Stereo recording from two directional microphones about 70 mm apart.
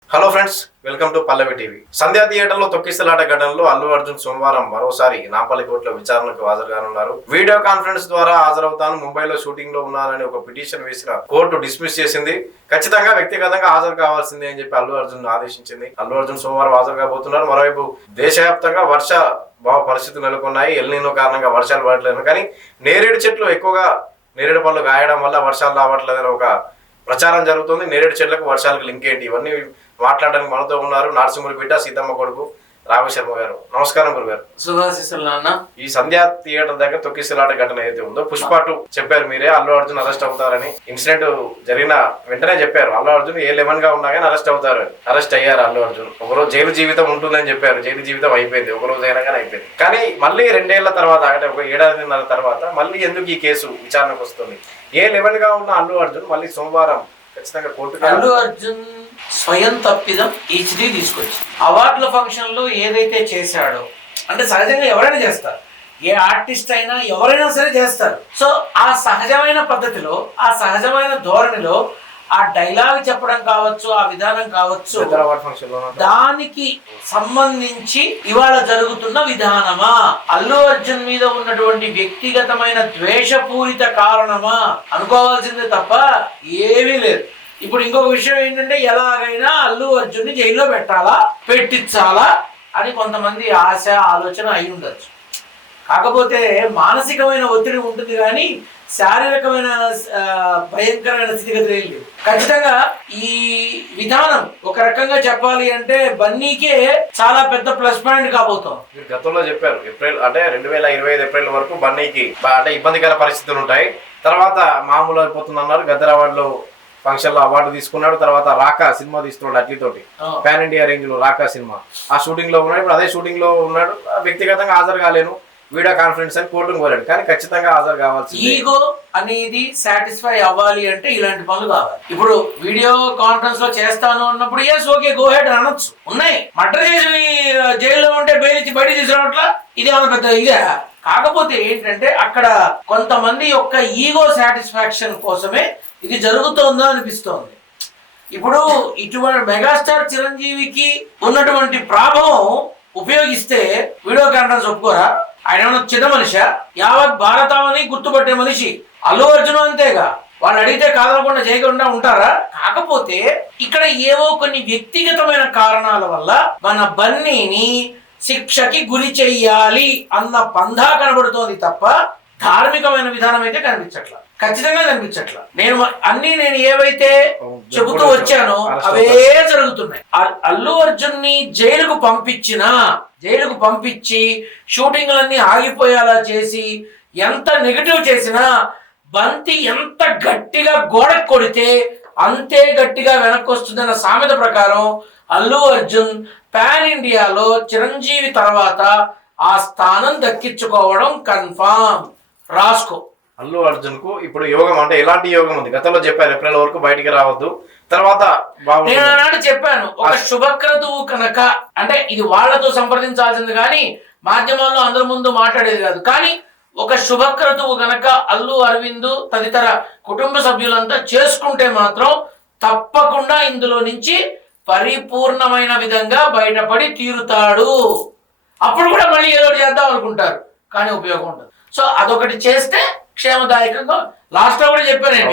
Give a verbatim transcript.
Hello friends, welcome to Pallavi TV. సంధ్యా థియేటర్లో తొక్కిసలాట ఘటనలో అల్లు అర్జున్ సోమవారం మరోసారి నాంపల్లి కోర్టులో విచారణకు హాజరుగానున్నారు. వీడియో కాన్ఫరెన్స్ ద్వారా హాజరవుతాను, ముంబైలో షూటింగ్ లో ఉన్నారని ఒక పిటిషన్ వేసిన కోర్టు డిస్మిస్ చేసింది. ఖచ్చితంగా వ్యక్తిగతంగా హాజరు కావాల్సిందే అని చెప్పి అల్లు అర్జున్ ఆదేశించింది. అల్లు అర్జున్ సోమవారం హాజరు కాబోతున్నారు. మరోవైపు దేశవ్యాప్తంగా వర్ష భావ పరిస్థితులు నెలకొన్నాయి. ఎల్నినో కారణంగా వర్షాలు పడట్లేదు, కానీ నేరేడు చెట్లు ఎక్కువగా నేరేడు పళ్ళు గాయడం వల్ల వర్షాలు రావట్లేదని ఒక ప్రచారం జరుగుతుంది. నేరేడు చెట్లకు వర్షాలకు లింక్ ఏంటి, ఇవన్నీ మాట్లాడడానికి మనతో ఉన్నారు నారసింహుడి బిడ్డ సీతమ్మ కొడుకు రామశర్మ గారు. నమస్కారం గురుగారు. శుభాశీస్సులు నాన్న. ఈ సంధ్యా థియేటర్ దగ్గర తొక్కిసలాట ఘటన ఏదైతే ఉందో, పుష్ప టూ చెప్పారు మీరే అల్లు అర్జున్ అరెస్ట్ అవుతారని. ఇన్సిడెంట్ జరిగిన వెంటనే చెప్పారు అల్లు అర్జున్ ఏ లెవెన్ గా ఉన్నా కానీ అరెస్ట్ అవుతారు. అరెస్ట్ అయ్యారు అల్లు అర్జున్. ఒకరోజు జైలు జీవితం ఉంటుందని చెప్పారు, జైలు జీవితం అయిపోయింది, ఒక రోజు అయినా కానీ అయిపోయింది. కానీ మళ్ళీ రెండేళ్ల తర్వాత, అంటే ఒక ఏడాదిన్నర తర్వాత మళ్ళీ ఎందుకు ఈ కేసు విచారణకు వస్తుంది? ఏ లెవెన్ గా ఉన్న అల్లు అర్జున్ మళ్ళీ సోమవారం ఖచ్చితంగా కోర్టు. అల్లు అర్జున్ స్వయం తప్పిదం హెచ్డీ తీసుకొచ్చి అవార్డుల ఫంక్షన్ లో ఏదైతే చేశాడో, అంటే సహజంగా ఎవరైనా చేస్తారు, ఏ ఆర్టిస్ట్ అయినా ఎవరైనా సరే చేస్తారు. సో ఆ సహజమైన పద్ధతిలో, ఆ సహజమైన ధోరణిలో ఆ డైలాగ్ చెప్పడం కావచ్చు, ఆ విధానం కావచ్చు, దానికి సంబంధించి ఇవాళ జరుగుతున్న విధానమా, అల్లు అర్జున్ మీద ఉన్నటువంటి వ్యక్తిగతమైన ద్వేషపూరిత కారణమా అనుకోవాల్సిందే తప్ప ఏమీ లేదు. ఇప్పుడు ఇంకొక విషయం ఏంటంటే, ఎలాగైనా అల్లు అర్జున్ ని జైల్లో పెట్టాలా, పెట్టించాలా అని కొంతమంది ఆశ, ఆలోచన అయి ఉండొచ్చు. కాకపోతే మానసికమైన ఒత్తిడి ఉంటుంది, కానీ శారీరకమైన భయంకరమైన స్థితిగతులు ఏం లేవు. ఖచ్చితంగా ఈ విధానం ఒక రకంగా చెప్పాలి అంటే బన్నీకే చాలా పెద్ద ప్లస్ పాయింట్ కాబోతాం. మీరు గతంలో చెప్పారు ఏప్రిల్ అంటే రెండు వేల ఇరవై ఐదు ఏప్రిల్ వరకు బన్నీకి అంటే ఇబ్బందికర పరిస్థితులు ఉంటాయి, తర్వాత మామూలు అయిపోతుంది అన్నారు. గద్దర్ అవార్డులో ఫంక్షన్ లో అవార్డు తీసుకున్నాడు. తర్వాత రాకా సినిమా తీస్తున్నాడు అట్లీతోటి, పాన్ ఇండియా రేంజ్ లో రాకా సినిమా. ఆ షూటింగ్ లో ఉన్నాడు, ఇప్పుడు అదే షూటింగ్ లో ఉన్నాడు. వ్యక్తిగతంగా హాజరు కాలేను, వీడియో కాన్ఫరెన్స్ అని కోర్టుకు పోలేడు, కానీ ఖచ్చితంగా హాజరు కావాల్సి. ఈగో అనేది సాటిస్ఫై అవ్వాలి అంటే ఇలాంటి పనులు కావాలి. ఇప్పుడు వీడియో కాన్ఫరెన్స్ లో చేస్తాను అన్నప్పుడు ఎస్ ఓకే గో హెడ్ అనొచ్చు. ఉన్నాయి మర్డర్ చేసి జైల్లో ఉంటే బెయిల్ ఇచ్చి బయట తీసుకురావట్లా, ఇదేమన్నా పెద్ద ఇదే. కాకపోతే ఏంటంటే అక్కడ కొంతమంది యొక్క ఈగో సాటిస్ఫాక్షన్ కోసమే ఇది జరుగుతోందా అనిపిస్తోంది. ఇప్పుడు ఇటువంటి మెగాస్టార్ చిరంజీవికి ఉన్నటువంటి ప్రాభవం ఉపయోగిస్తే వీడియో కాన్ఫరెన్స్ ఒప్పుకోరా? ఆయన ఏమన్నా చిన్న మనిషి? యావత్ భారతావని గుర్తుపట్టే మనిషి. అల్లు అర్జున్ అంతేగా, వాళ్ళు అడిగితే కాదనకుండా చేయకుండా ఉంటారా? కాకపోతే ఇక్కడ ఏవో కొన్ని వ్యక్తిగతమైన కారణాల వల్ల మన బన్నీని శిక్షకి గురి చెయ్యాలి అన్న పంధా కనబడుతోంది తప్ప ధార్మికమైన విధానం అయితే కనిపించట్లా, ఖచ్చితంగా కనిపించట్లా. నేను అన్ని నేను ఏవైతే చెబుతూ వచ్చానో అవే జరుగుతున్నాయి. అల్లు అర్జున్ ని జైలుకు పంపించినా, జైలుకు పంపించి షూటింగ్లన్నీ ఆగిపోయేలా చేసి ఎంత నెగిటివ్ చేసినా, బంతి ఎంత గట్టిగా గోడ కొడితే అంతే గట్టిగా వెనక్కి వస్తుందన్న సామెత ప్రకారం అల్లు అర్జున్ పాన్ ఇండియాలో చిరంజీవి తర్వాత ఆ స్థానం దక్కించుకోవడం కన్ఫామ్. రాసుకో. అల్లు అర్జున్ కు ఇప్పుడు యోగం అంటే ఎలాంటి యోగం ఉంది? గతంలో చెప్పారు ఏప్రిల్ వరకు బయటికి రావద్దు, తర్వాత నేను ఆనాడు చెప్పాను ఒక శుభక్రతువు కనుక, అంటే ఇది వాళ్లతో సంప్రదించాల్సింది కానీ మాధ్యమాల్లో అందరి ముందు మాట్లాడేది కాదు. కానీ ఒక శుభక్రతువు కనుక అల్లు అరవింద్ తదితర కుటుంబ సభ్యులంతా చేసుకుంటే మాత్రం తప్పకుండా ఇందులో నుంచి పరిపూర్ణమైన విధంగా బయటపడి తీరుతాడు. అప్పుడు కూడా మళ్ళీ ఏదో చేద్దాం అనుకుంటారు, కానీ ఉపయోగం ఉండదు. సో అదొకటి చేస్తే క్షేమదాయకంగా. లాస్ట్ లో కూడా చెప్పాను.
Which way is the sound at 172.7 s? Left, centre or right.
Left.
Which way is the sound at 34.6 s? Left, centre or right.
Left.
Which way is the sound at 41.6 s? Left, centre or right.
Centre.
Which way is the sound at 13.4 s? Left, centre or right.
Centre.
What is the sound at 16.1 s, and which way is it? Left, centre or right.
Speech, centre.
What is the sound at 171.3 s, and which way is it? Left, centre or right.
Speech, left.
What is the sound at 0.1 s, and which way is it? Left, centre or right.
Speech, centre.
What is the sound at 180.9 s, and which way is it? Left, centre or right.
Speech, left.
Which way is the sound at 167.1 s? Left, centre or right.
Left.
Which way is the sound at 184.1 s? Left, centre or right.
Left.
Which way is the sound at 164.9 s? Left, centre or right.
Left.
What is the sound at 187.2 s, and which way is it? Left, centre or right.
Speech, left.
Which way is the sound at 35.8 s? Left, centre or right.
Centre.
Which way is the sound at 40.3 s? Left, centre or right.
Left.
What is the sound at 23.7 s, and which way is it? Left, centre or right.
Speech, centre.